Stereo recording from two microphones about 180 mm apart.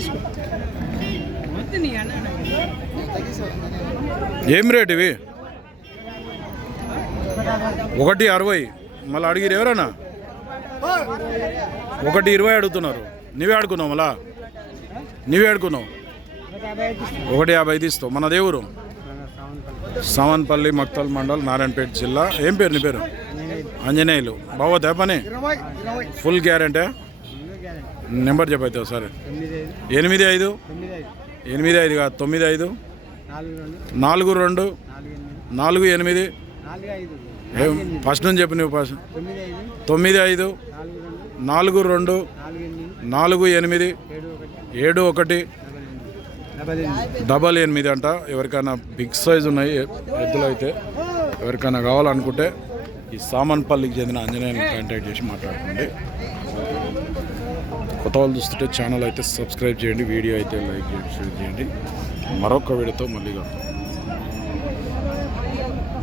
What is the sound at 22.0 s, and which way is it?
A man's voice, 5° right (ahead or behind).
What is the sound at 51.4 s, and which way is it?
Speech, 15° left (ahead or behind).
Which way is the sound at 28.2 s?
10° right (ahead or behind).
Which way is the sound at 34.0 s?
5° right (ahead or behind).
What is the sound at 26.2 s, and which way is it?
A man's voice, 10° right (ahead or behind).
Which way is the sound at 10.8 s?
25° left (ahead or behind).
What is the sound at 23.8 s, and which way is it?
A man's voice, 10° right (ahead or behind).